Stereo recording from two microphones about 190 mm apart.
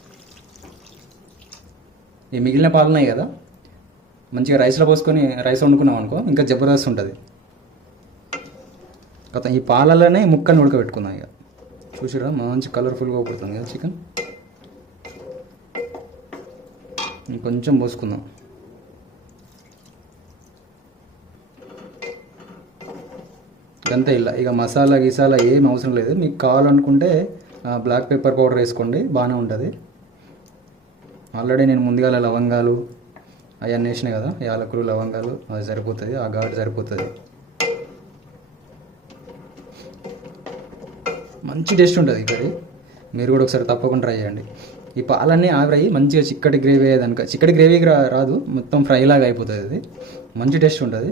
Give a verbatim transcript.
ఈ మిగిలిన పాలు ఉన్నాయి కదా, మంచిగా రైస్లో పోసుకొని రైస్ వండుకున్నాం అనుకో ఇంకా జబర్దస్త్ ఉంటుంది. గత ఈ పాలలోనే ముక్కని ఉడకబెట్టుకుందాం. ఇక చూసిరా మంచి కలర్ఫుల్గా ఉడుకుతుంది కదా చికెన్. ఇంకొంచెం పోసుకుందాం. అంతే, ఇలా ఇక మసాలా గీసాలా ఏం అవసరం లేదు. మీకు కావాలనుకుంటే బ్లాక్ పెప్పర్ పౌడర్ వేసుకోండి, బాగానే ఉంటుంది. ఆల్రెడీ నేను ముందుగా లవంగాలు అవన్నీ వేసినాయి కదా, యాలకులు లవంగాలు, అది సరిపోతుంది, ఆ ఘాటు సరిపోతుంది. మంచి టేస్ట్ ఉంటుంది కర్రీ. మీరు కూడా ఒకసారి తప్పకుండా ట్రై చేయండి. ఈ పాలన్నీ ఆవిరయ్యి మంచిగా చిక్కటి గ్రేవీ అయ్యేదానిక, చిక్కటి గ్రేవీకి రాదు, మొత్తం ఫ్రై లాగా అయిపోతుంది. అది మంచి టేస్ట్ ఉంటుంది.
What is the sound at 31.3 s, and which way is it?
Speech, 60° right (ahead or behind).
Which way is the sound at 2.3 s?
50° right (ahead or behind).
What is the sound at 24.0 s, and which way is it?
Speech, 55° right (ahead or behind).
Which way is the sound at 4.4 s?
55° right (ahead or behind).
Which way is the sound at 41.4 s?
60° right (ahead or behind).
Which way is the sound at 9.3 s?
55° right (ahead or behind).